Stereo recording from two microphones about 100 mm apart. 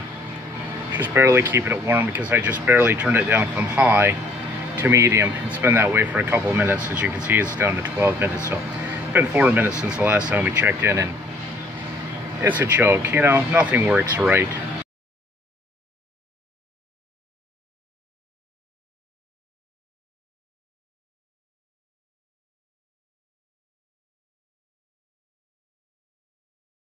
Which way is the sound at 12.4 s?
15° right (ahead or behind).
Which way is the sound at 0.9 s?
25° right (ahead or behind).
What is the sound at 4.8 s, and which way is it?
Speech, 30° right (ahead or behind).